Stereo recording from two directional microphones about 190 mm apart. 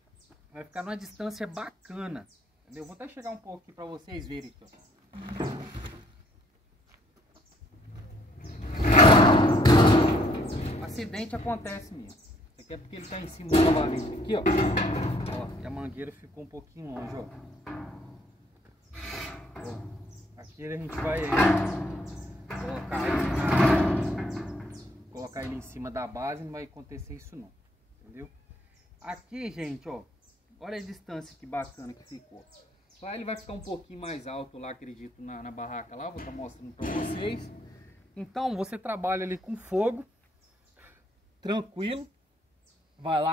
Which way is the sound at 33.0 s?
35° left (ahead or behind).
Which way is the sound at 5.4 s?
25° right (ahead or behind).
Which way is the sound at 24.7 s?
15° right (ahead or behind).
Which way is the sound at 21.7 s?
5° left (ahead or behind).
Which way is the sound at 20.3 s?
15° right (ahead or behind).